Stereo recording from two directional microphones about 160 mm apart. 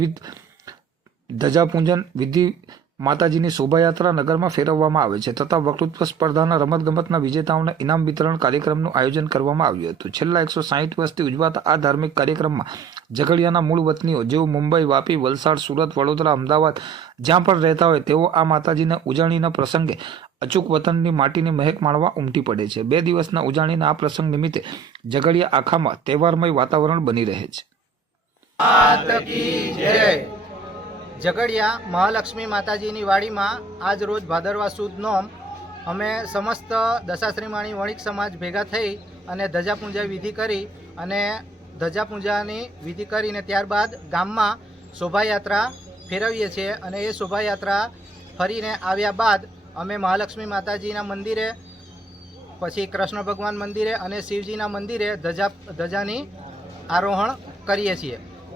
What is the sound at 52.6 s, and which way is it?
A man's voice, 5° right (ahead or behind).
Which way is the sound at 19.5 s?
30° right (ahead or behind).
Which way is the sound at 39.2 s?
5° right (ahead or behind).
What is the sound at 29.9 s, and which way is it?
A man's voice, 5° right (ahead or behind).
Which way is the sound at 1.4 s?
25° right (ahead or behind).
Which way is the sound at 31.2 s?
5° right (ahead or behind).